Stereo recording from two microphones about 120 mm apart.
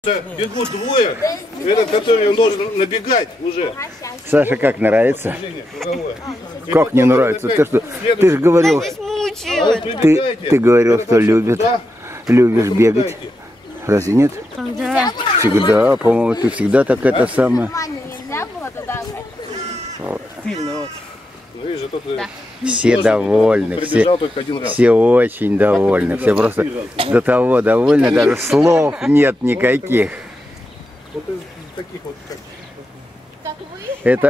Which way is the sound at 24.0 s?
50° left (ahead or behind).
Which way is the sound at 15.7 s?
20° right (ahead or behind).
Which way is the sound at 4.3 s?
15° right (ahead or behind).